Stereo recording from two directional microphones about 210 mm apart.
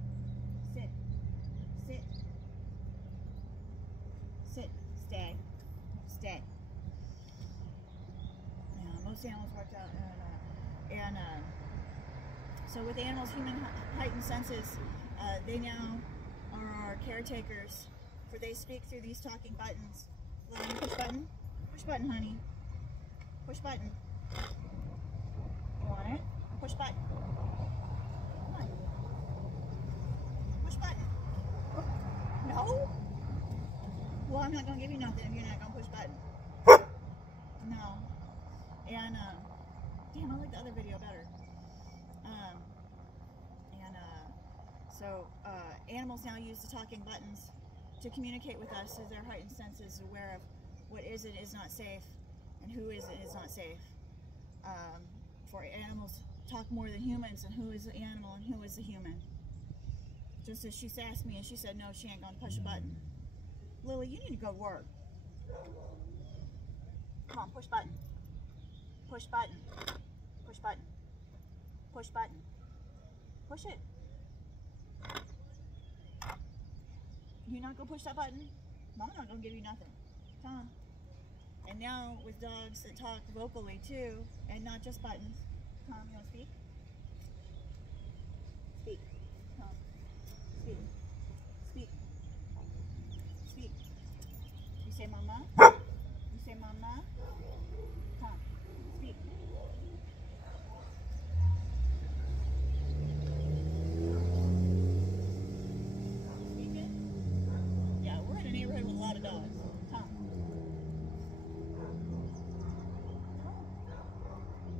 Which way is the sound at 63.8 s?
35° right (ahead or behind).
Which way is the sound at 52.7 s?
40° right (ahead or behind).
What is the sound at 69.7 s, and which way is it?
Mechanisms, 5° right (ahead or behind).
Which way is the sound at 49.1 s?
40° right (ahead or behind).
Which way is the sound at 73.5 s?
15° right (ahead or behind).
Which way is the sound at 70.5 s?
15° right (ahead or behind).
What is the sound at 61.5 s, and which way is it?
A woman's voice, 40° right (ahead or behind).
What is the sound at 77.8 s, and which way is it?
Speech, 25° right (ahead or behind).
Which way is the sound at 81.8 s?
40° right (ahead or behind).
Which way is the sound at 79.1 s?
40° right (ahead or behind).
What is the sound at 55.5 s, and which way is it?
A woman's voice, 40° right (ahead or behind).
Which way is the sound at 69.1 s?
15° right (ahead or behind).